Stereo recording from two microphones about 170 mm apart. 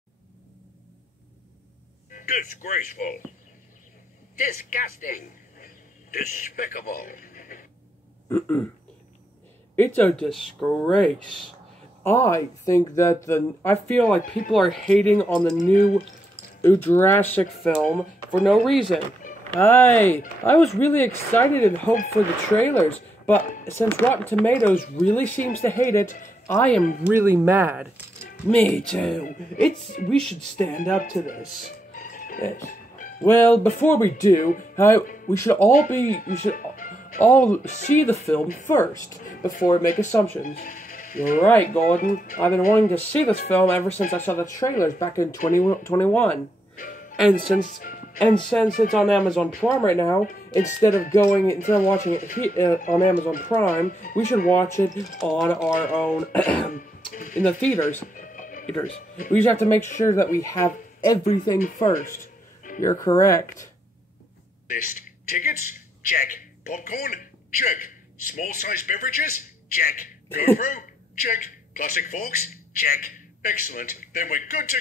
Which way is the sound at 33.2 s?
15° left (ahead or behind).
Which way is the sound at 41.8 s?
50° left (ahead or behind).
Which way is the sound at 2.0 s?
55° left (ahead or behind).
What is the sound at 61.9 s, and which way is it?
Music, 50° left (ahead or behind).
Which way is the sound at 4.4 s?
55° left (ahead or behind).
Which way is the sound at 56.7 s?
50° left (ahead or behind).